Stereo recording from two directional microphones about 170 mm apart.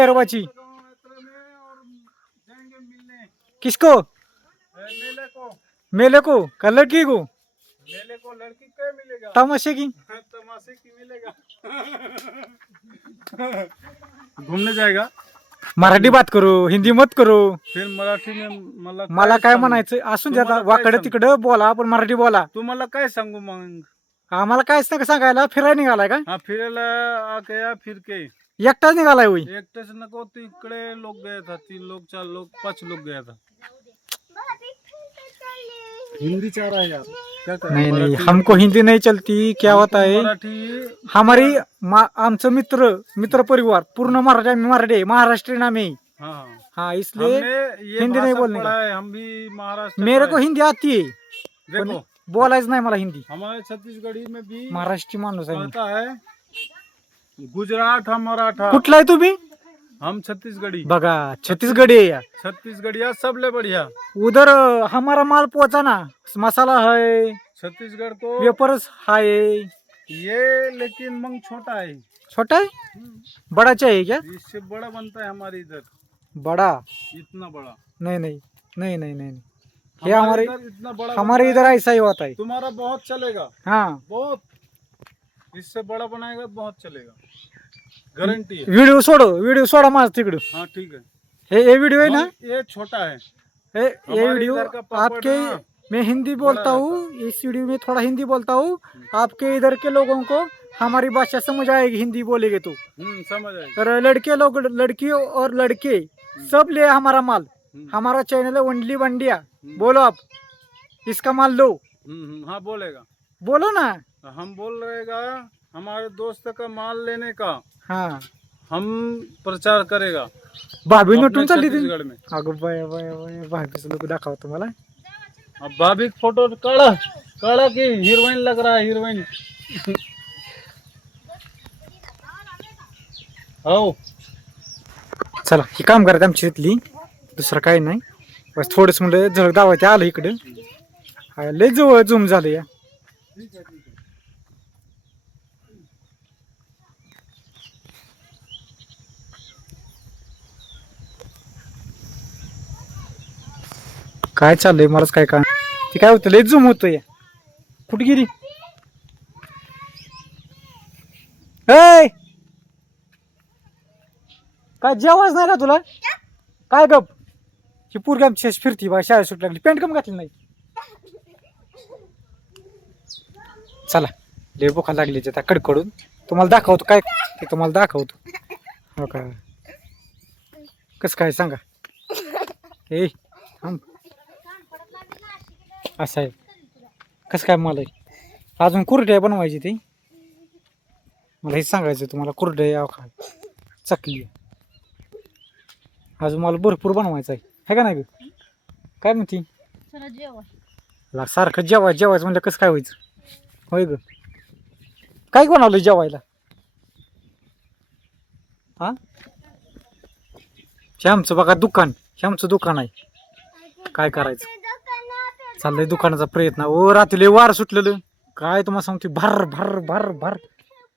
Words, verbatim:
रवाची किसको? मेले को। मेले को का लड़की को? मेले को लड़की क्या मिलेगा? तमाशे की। तमाशे की मिलेगा। घूमने जाएगा। मराठी बात करो, हिंदी मत करो। फिर मराठी में मला मला काय म्हणायचं असून जाता वाकडे तिकडे बोला पण मराठी बोला. तुम्हाला काय सांगू मग? आम्हाला कायच नाही सांगायला. फिरायला निघालाय का? हा फिरायला आ गया फिर के. एकटाच निघालाय होई? एकटाच नको, तिकडे लोक गया था, तीन लोग चार लोग पांच लोग गया था. हिंदी चाह रहा है यार. क्या कर? नहीं नहीं हमको हिंदी नहीं चलती. क्या होता है हमारी आमचं मित्र मित्र परिवार पूर्ण मराठी आम्ही मराठी महाराष्ट्रीयन आम्ही. हाँ हाँ इसलिए हिंदी नहीं बोलने का. हम भी महाराष्ट्र. मेरे को हिंदी आती है. देखो बोलायच नाही मला हिंदी. हमारे छत्तीसगढ़ी में भी महाराष्ट्री माणूस है. गुजरात हा मराठा. कुठला आहे तुम्ही? हम छत्तीसगढ़ी. बघा छत्तीसगढ़ी है यार. छत्तीसगढ़िया सबले बढ़िया. उधर हमारा माल पहुंचा ना, मसाला है. छत्तीसगढ़ को वेपर्स है ये, लेकिन मंग छोटा है. छोटा है? बड़ा चाहिए क्या? इससे बड़ा बनता है हमारे इधर. बड़ा? इतना बड़ा नहीं नहीं नहीं नहीं नहीं ये हमारे इतना बड़ा हमारे इधर ऐसा ही होता है. तुम्हारा बहुत चलेगा. हाँ बहुत. इससे बड़ा बनाएगा बहुत चलेगा, गारंटी है. वीडियो छोड़ो, वीडियो छोड़ा माझ तिकडे. हाँ ठीक है. ये ये वीडियो है ना, ये छोटा है. ये ये वीडियो आपके, मैं हिंदी बोलता हूँ, इस वीडियो में थोड़ा हिंदी बोलता हूँ. आपके इधर के लोगों को हमारी भाषा समझ आएगी, हिंदी बोलेगे तो समझ आएगी. और लड़के लोग, लड़की और लड़के सब ले हमारा माल. हमारा चैनल है ओनली वंडिया. बोलो आप, इसका माल लो. हाँ बोलेगा. बोलो ना. हम बोल रहेगा हमारे दोस्त का माल लेने का. हाँ हम प्रचार करेगा. भाभी नटून चालली छत्तीसगढ़ में. अगं बाय बाय बाय भाभीचं लोक दाखवा तुम्हाला. अब भाभी फोटो काढा काढा की हीरोइन लग रहा है. हीरोइन हो. चला हे काम करायचं आमची तिथली, दुसरं काही नाही. बस थोडंच म्हणलं झळक दावायचं आलं इकडे. लय जवळ झूम झालं या. काय चाललंय मलाच काय काय ते काय होतं, लय झूम होतं या. कुठे गेली? ए काय जेवायच नाही ना तुला? काय गप ही पोरगी आमची फिरती बा. शाळेत सुट लागली, पॅन्ट कम घातली नाही. चला लय भुका लागली त्या कडकडून. तुम्हाला दाखवतो काय ते, तुम्हाला दाखवतो. हो का कसं काय सांगा. ए असं आहे कसं काय. मला अजून कुरडया बनवायची ती. मला हेच सांगायचं तुम्हाला. कुरडया यावं काय चकली अजून मला भरपूर बनवायचं आहे. है का नाही? काय म्हणती सारखं जेवाय जेवायचं म्हणलं कसं काय व्हायचं. होय ग. काय बनवलं जेवायला? हा श्यामचं बघा दुकान. श्यामचं दुकान आहे. काय करायचं चाललंय दुकानाचा प्रयत्न. ओ रात्री लय वार सुटलेलं काय तुम्हाला सांगते. भर भर भर भर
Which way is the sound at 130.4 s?
55° left (ahead or behind).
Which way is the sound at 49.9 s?
Centre (ahead or behind).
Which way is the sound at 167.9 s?
15° right (ahead or behind).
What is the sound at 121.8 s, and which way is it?
Speech, 20° left (ahead or behind).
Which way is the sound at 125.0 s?
75° left (ahead or behind).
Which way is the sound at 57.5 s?
10° left (ahead or behind).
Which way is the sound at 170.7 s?
15° left (ahead or behind).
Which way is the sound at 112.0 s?
20° left (ahead or behind).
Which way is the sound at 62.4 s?
10° left (ahead or behind).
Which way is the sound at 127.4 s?
25° left (ahead or behind).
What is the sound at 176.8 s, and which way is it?
Speech, 5° left (ahead or behind).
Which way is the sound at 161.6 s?
15° left (ahead or behind).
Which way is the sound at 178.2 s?
75° left (ahead or behind).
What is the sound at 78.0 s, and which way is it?
Speech, centre (ahead or behind).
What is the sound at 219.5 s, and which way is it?
Speech, 15° right (ahead or behind).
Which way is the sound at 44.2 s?
Centre (ahead or behind).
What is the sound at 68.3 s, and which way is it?
Speech, 10° left (ahead or behind).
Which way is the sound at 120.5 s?
10° right (ahead or behind).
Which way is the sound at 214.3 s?
30° left (ahead or behind).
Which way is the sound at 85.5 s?
15° left (ahead or behind).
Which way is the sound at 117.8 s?
Centre (ahead or behind).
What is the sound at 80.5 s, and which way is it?
A man's voice, 10° right (ahead or behind).